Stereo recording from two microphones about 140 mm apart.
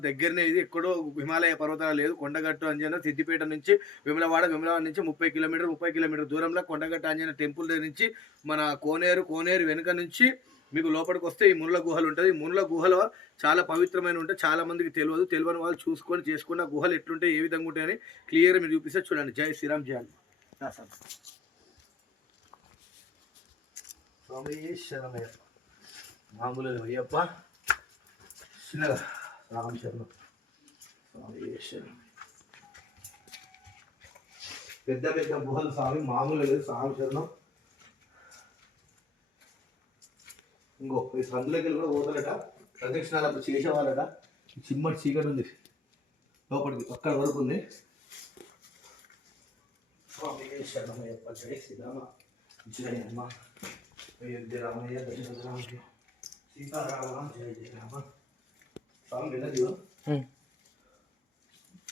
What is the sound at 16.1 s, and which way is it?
Speech, 35° right (ahead or behind).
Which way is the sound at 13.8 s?
35° right (ahead or behind).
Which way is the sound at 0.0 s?
35° right (ahead or behind).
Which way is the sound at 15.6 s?
Centre (ahead or behind).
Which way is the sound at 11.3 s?
30° right (ahead or behind).